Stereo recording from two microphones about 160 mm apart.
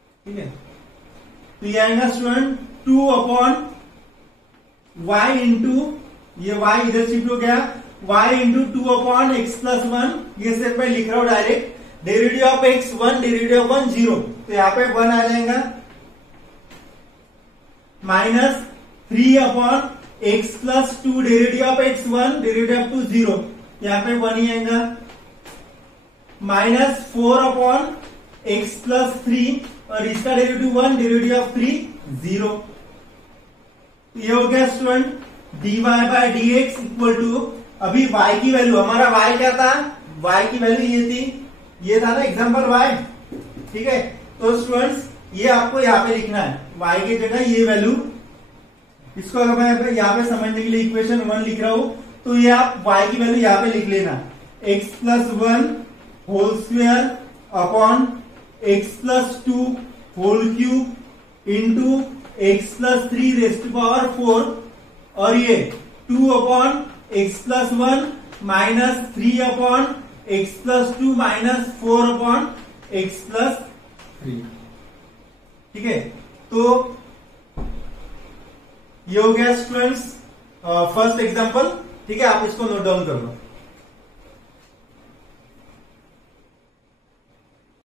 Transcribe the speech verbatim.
ठीक है। तो ये आएगा student two upon Y into, ये y इधर शिफ्ट हो गया, y into two upon x plus one, ये सिर्फ मैं लिख रहा हूं direct, derivative of x one, derivative of one zero, तो यहाँ पे वन आ जाएगा, minus three upon x plus two, derivative of x one, derivative of to zero, यहाँ पे वन ही आएगा, minus four upon x plus three, और इसका derivative one, derivative of three zero. ये हो गया student dy bye D x equal to, अभी y की वैल्यू, हमारा y क्या था, y की वैल्यू ये थी, ये था ना एग्जांपल y, ठीक है। तो स्टूडेंट्स ये आपको यहाँ पे लिखना है, y की जगह ये वैल्यू, इसको अगर मैं यहाँ पे समझने के लिए इक्वेशन वन लिख रहा हूं, तो ये आप y की वैल्यू यहाँ पे लिख लेना, x plus one whole square upon x plus two whole cube into x plus three raised to power four, और ये two upon x plus one minus three upon x plus two minus four upon x plus three, ठीक है। तो ये हो गया students first example, ठीक है, आप इसको नोट डाउन कर लो।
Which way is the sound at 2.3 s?
Centre (ahead or behind).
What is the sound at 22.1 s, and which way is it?
A man's voice, centre (ahead or behind).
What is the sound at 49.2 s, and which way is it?
A man's voice, centre (ahead or behind).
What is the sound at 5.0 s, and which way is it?
A man's voice, centre (ahead or behind).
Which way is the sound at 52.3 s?
Centre (ahead or behind).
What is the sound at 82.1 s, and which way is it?
A man's voice, 20° left (ahead or behind).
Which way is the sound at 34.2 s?
Centre (ahead or behind).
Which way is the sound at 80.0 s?
Centre (ahead or behind).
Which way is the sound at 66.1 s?
Centre (ahead or behind).